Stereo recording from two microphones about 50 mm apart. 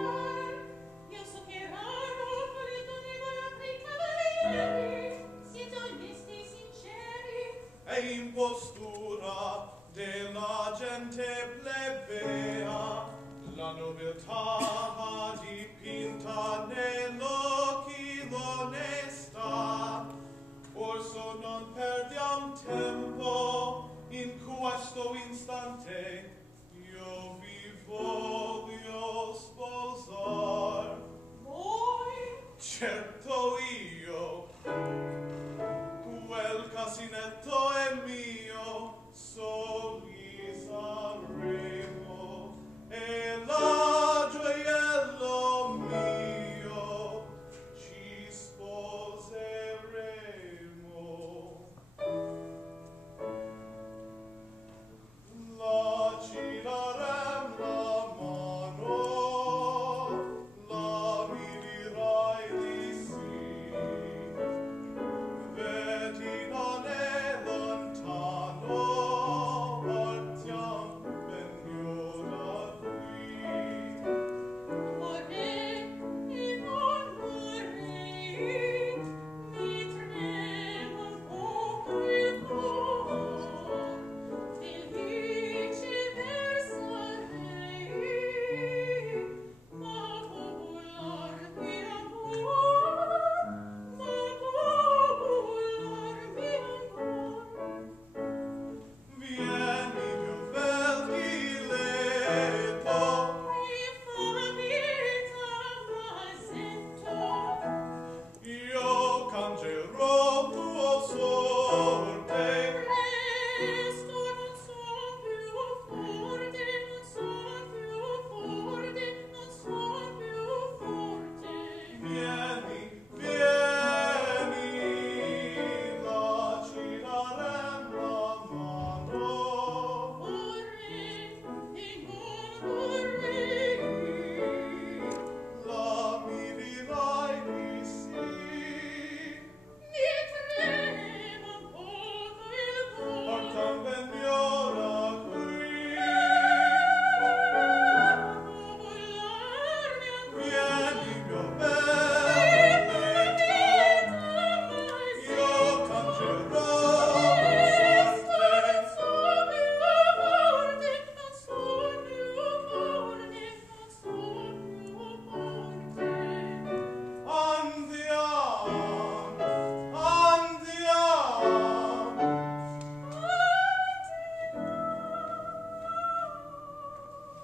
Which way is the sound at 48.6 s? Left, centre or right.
Centre.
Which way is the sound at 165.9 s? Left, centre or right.
Centre.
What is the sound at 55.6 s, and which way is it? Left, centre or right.
Music, centre.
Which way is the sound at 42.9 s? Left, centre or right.
Centre.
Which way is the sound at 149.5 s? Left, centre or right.
Centre.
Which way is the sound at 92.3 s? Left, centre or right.
Centre.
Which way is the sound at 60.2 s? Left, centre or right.
Centre.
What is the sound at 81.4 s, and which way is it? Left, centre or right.
Opera, centre.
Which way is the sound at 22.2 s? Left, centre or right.
Centre.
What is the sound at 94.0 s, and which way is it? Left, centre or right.
Opera, centre.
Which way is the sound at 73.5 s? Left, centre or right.
Centre.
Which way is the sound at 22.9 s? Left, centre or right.
Centre.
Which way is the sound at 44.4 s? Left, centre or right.
Centre.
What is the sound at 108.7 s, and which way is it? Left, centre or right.
Opera, centre.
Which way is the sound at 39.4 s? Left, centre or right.
Centre.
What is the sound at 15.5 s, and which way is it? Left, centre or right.
Music, centre.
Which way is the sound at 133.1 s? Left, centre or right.
Centre.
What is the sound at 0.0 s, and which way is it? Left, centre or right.
Music, centre.